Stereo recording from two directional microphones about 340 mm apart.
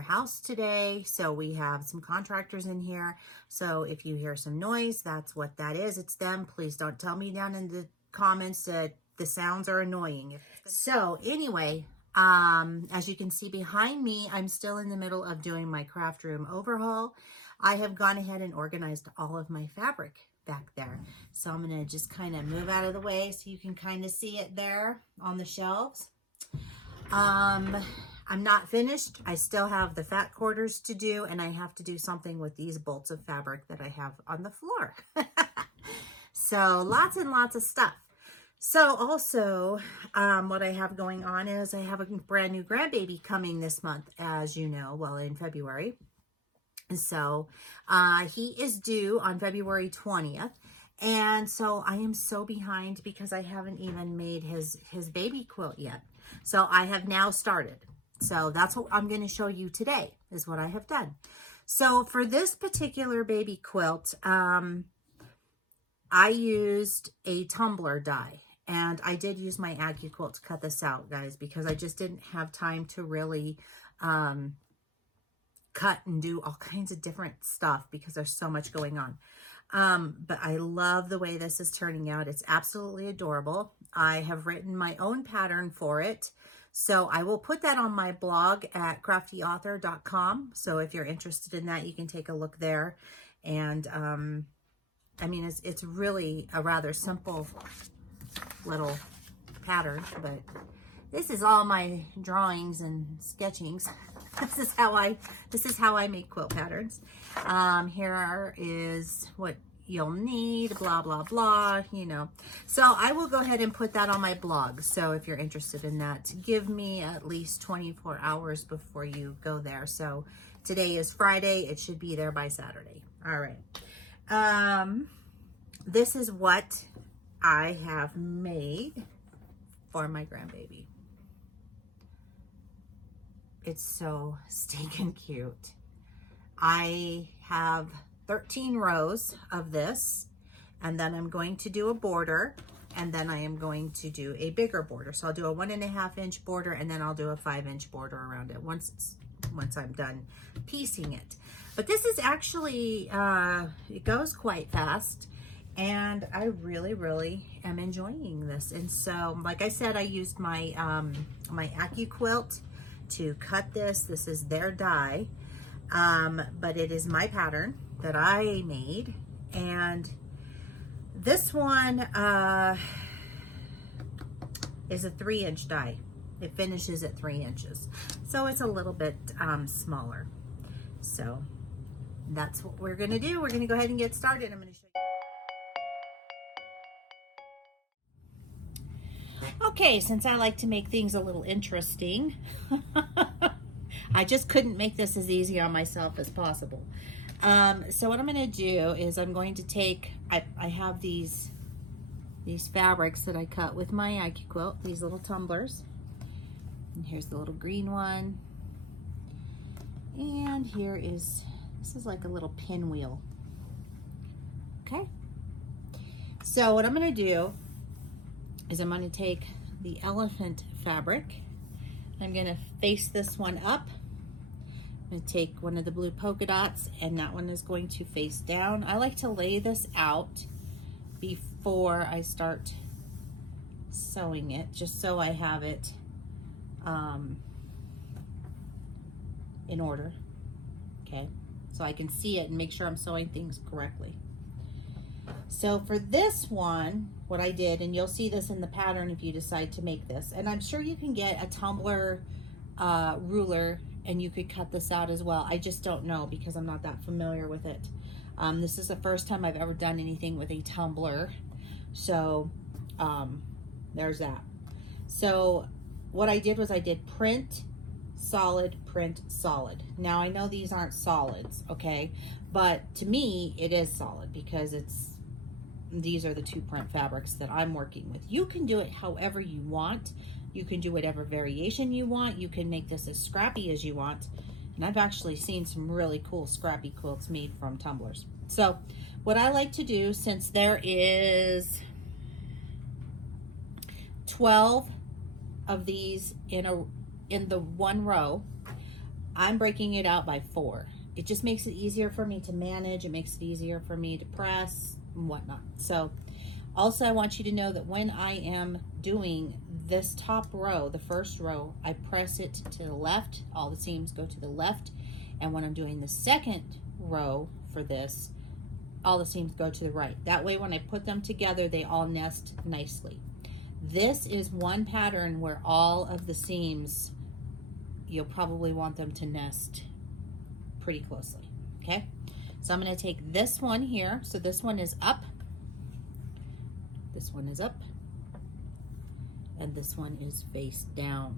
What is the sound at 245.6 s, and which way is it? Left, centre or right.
A woman's voice, centre.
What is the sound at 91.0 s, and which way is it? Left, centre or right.
Speech, centre.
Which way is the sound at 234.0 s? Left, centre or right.
Centre.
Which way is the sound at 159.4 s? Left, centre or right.
Centre.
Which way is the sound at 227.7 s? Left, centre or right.
Centre.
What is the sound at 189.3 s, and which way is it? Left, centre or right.
A woman's voice, centre.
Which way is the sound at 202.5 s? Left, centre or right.
Centre.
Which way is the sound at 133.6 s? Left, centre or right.
Centre.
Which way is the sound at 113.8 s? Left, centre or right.
Centre.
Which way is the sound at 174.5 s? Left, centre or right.
Centre.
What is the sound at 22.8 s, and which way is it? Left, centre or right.
Speech, centre.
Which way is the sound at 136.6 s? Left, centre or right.
Centre.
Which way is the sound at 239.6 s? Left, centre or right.
Centre.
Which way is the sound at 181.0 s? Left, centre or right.
Centre.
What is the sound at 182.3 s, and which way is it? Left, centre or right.
Speech, centre.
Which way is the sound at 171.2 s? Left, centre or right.
Centre.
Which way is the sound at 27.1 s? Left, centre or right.
Centre.